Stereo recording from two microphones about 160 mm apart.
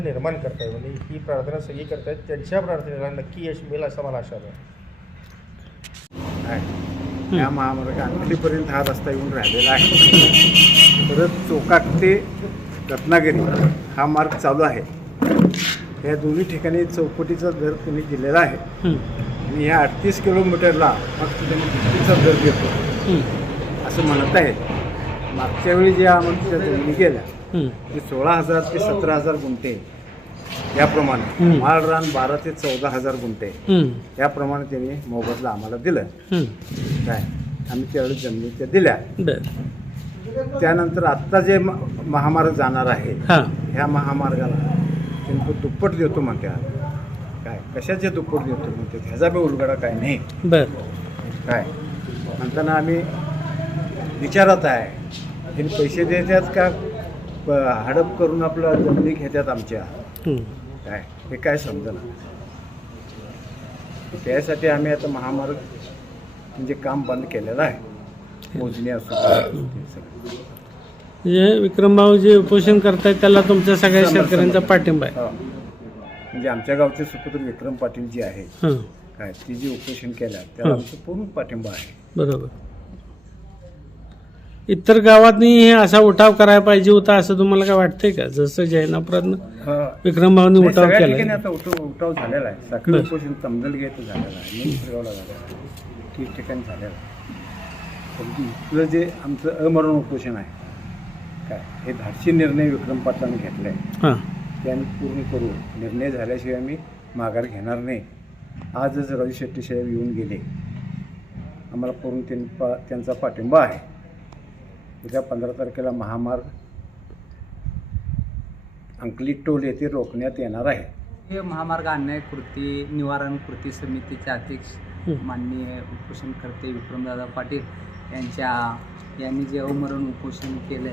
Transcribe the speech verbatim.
निर्माण करताय म्हणजे ही प्रार्थना सगळी करतायत, त्यांच्या प्रार्थनेला नक्की यश मिळेल असं मला आशा आहे. या महामार्ग अंकलीपर्यंत हा रस्ता येऊन राहिलेला आहे. परत चोकाट ते रत्नागिरी हा मार्ग चालू आहे. या दोन्ही ठिकाणी चौपटीचा दर त्यांनी दिलेला आहे आणि ह्या अडतीस किलोमीटरला फक्त त्यांनी दुपटीचा दर देतो असं म्हणत आहे. मागच्या वेळी जे आम्हाला जमिनी गेल्या ते सोळा हजार ते सतरा हजार गुंठे याप्रमाणे, माळ रान बारा ते चौदा हजार गुंठे याप्रमाणे त्यांनी मोबदला आम्हाला दिलं. काय आम्ही त्यावेळी जमिनी त्या दिल्या. त्यानंतर आत्ता जे महामार्ग जाणार आहे ह्या महामार्गाला त्यांनी दुप्पट देतो म्हणते. काय कशाचे दुप्पट देतो म्हणते, ह्याचा बी उलगडा काय नाही. काय म्हणताना आम्ही विचारत आहे त्यांनी पैसे देतात का हडप करून आपलं जमिनी घेतात आमच्या, काय हे काय समजा ना. त्यासाठी आम्ही आता महामार्ग म्हणजे काम बंद केलेलं आहे. मोजणी असो म्हणजे विक्रमभाऊ जे उपोषण करतायत त्याला तुमच्या सगळ्या शेतकऱ्यांचा पाठिंबा आहे. म्हणजे आमच्या गावचे सुपुत्र विक्रम पाटील जी आहे काय ती जी उपोषण केल्या त्याला आमचा पूर्ण पाठिंबा आहे. बरोबर. इतर गावातनी हे असा उठाव करायला पाहिजे होता असं तुम्हाला काय वाटतंय का? जसं जैनापुरात विक्रमभाऊंनी उठाव केला आता उठाव उठाव झालेला आहे. साखर उपोषण तमदलगेत झालेला आहे, झालेला आहे, ठिकठिकाणी झालेला आहे. इथलं जे आमचं अमरण उपोषण आहे काय हे धाडसी निर्णय विक्रम पाटलांनी घेतला आहे ते आम्ही पूर्ण करू. निर्णय झाल्याशिवाय आम्ही माघार घेणार नाही. आजच रवी शेट्टी साहेब येऊन गेले, आम्हाला पूर्ण त्यांचा त्यांचा पाठिंबा आहे. उद्या पंधरा तारखेला महामार्ग अंकली टोल येथे रोखण्यात येणार आहे. हे महामार्ग अन्याय कृती निवारण कृती समितीचे अध्यक्ष माननीय उपोषणकर्ते विक्रमदादा पाटील यांच्या यांनी जे अमरण उपोषण केलं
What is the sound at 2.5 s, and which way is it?
Speech, centre (ahead or behind).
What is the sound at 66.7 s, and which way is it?
A man's voice, 10° left (ahead or behind).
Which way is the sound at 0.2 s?
Centre (ahead or behind).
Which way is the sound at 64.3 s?
5° left (ahead or behind).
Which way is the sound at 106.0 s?
Centre (ahead or behind).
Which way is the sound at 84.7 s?
Centre (ahead or behind).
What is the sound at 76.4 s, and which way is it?
A man's voice, 10° left (ahead or behind).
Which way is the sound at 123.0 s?
20° left (ahead or behind).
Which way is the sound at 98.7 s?
Centre (ahead or behind).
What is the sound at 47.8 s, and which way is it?
Speech, 10° right (ahead or behind).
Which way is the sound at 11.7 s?
5° left (ahead or behind).